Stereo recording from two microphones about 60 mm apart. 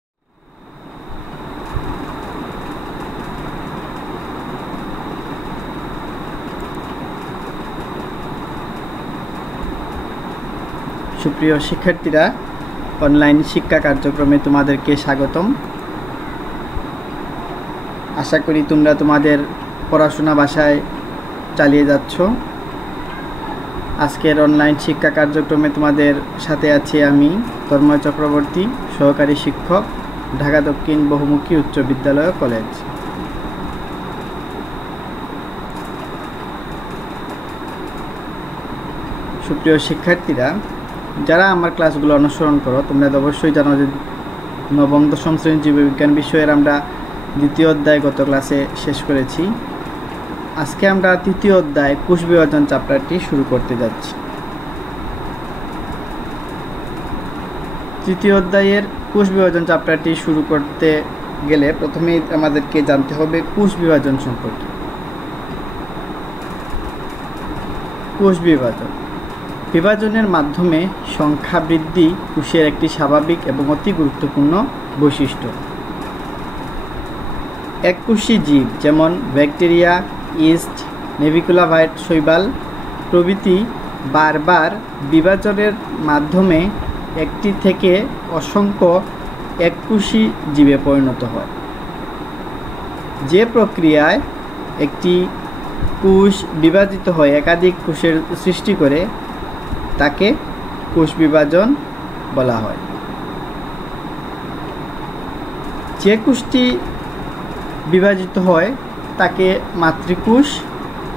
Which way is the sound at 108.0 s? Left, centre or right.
Centre.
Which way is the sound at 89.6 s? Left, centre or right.
Centre.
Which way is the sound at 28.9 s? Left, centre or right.
Centre.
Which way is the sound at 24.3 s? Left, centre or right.
Centre.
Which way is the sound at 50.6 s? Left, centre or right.
Centre.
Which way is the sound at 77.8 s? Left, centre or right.
Centre.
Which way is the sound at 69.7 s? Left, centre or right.
Centre.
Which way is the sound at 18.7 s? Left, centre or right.
Centre.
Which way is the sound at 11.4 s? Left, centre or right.
Centre.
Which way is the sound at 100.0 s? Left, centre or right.
Centre.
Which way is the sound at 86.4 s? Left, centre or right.
Left.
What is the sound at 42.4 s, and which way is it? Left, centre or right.
Speech, left.